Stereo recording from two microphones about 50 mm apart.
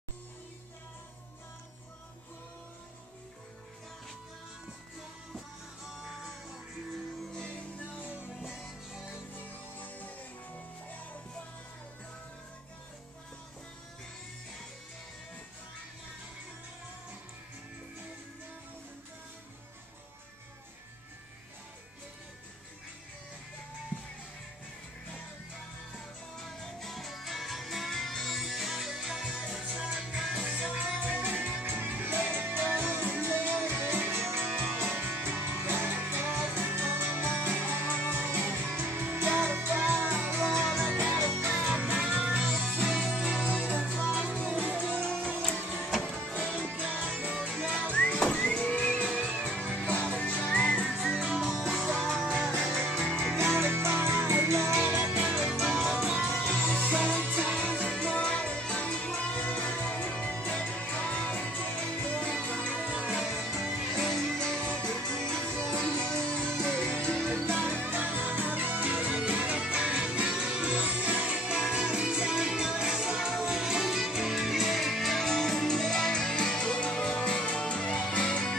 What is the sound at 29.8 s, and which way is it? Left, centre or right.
Music, centre.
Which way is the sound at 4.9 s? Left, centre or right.
Centre.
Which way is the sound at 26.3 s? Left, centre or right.
Centre.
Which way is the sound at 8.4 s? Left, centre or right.
Centre.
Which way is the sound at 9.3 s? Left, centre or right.
Left.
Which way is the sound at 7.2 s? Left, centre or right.
Centre.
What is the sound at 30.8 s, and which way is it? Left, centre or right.
Music, right.